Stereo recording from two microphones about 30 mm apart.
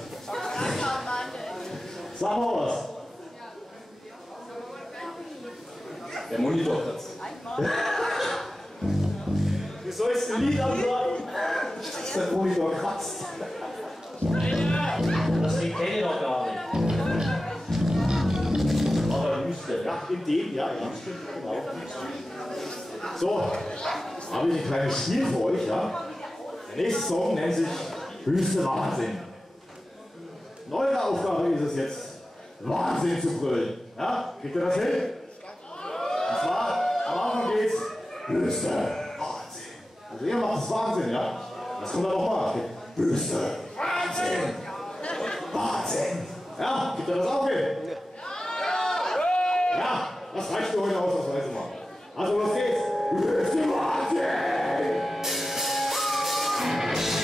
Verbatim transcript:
Sag mal was. Der Monitor hat's. Du sollst ein Lied ansagen. Dass der Monitor kratzt. Das Lied kenne ich doch gar nicht. Aber müsste. Ja, in dem, ja, ja. Genau. So, habe ich ein kleines Spiel für euch, ja. Der nächste Song nennt sich Höchste Wahnsinn. Und eure Aufgabe ist es jetzt, Wahnsinn zu brüllen. Ja? Kriegt ihr das hin? Und zwar, am Anfang geht's Höchste Wahnsinn. Also ihr macht es Wahnsinn, ja? Das kommt dann nochmal. Höchste Wahnsinn. Wahnsinn. Ja? Kriegt ihr das auch hin? Ja, das reicht für heute aus, das weiß ich mal. Also los geht's. Höchste Wahnsinn.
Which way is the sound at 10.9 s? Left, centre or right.
Centre.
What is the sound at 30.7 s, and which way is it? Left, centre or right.
A man's voice, centre.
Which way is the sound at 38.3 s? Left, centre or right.
Centre.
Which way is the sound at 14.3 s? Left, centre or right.
Centre.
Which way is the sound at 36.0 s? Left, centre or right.
Centre.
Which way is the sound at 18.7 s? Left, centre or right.
Centre.